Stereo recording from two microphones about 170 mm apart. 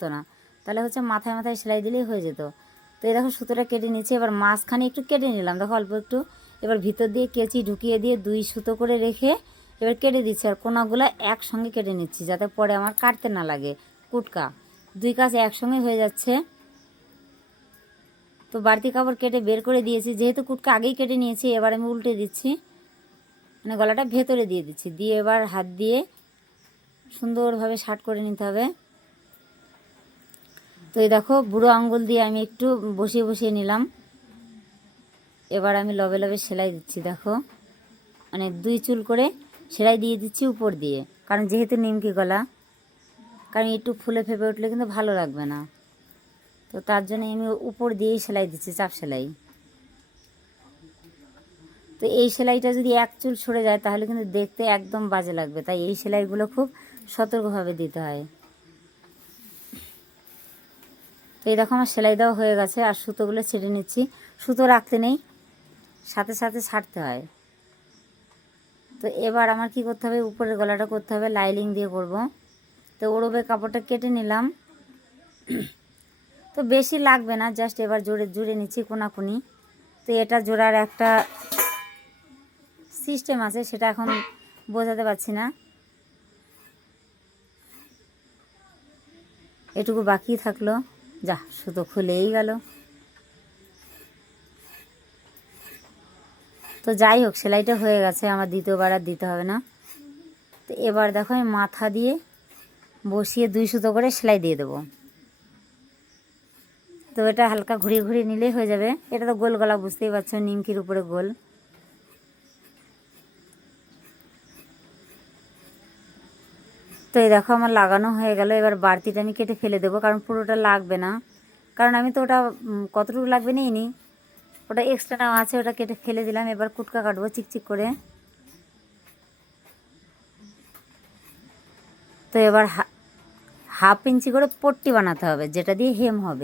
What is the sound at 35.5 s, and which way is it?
Speech, 25° right (ahead or behind).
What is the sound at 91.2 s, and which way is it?
Speech, 15° right (ahead or behind).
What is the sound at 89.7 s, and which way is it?
Speech, 20° right (ahead or behind).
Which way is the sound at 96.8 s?
20° right (ahead or behind).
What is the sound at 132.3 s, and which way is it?
A woman's voice, 15° right (ahead or behind).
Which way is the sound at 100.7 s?
15° right (ahead or behind).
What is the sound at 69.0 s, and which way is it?
A woman's voice, 20° right (ahead or behind).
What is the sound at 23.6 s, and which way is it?
Speech, 30° right (ahead or behind).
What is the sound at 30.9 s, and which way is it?
Speech, 25° right (ahead or behind).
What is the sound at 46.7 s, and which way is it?
A woman's voice, 20° right (ahead or behind).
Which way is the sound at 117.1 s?
15° right (ahead or behind).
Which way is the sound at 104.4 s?
15° right (ahead or behind).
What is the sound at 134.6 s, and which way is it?
A woman's voice, centre (ahead or behind).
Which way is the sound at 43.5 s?
25° right (ahead or behind).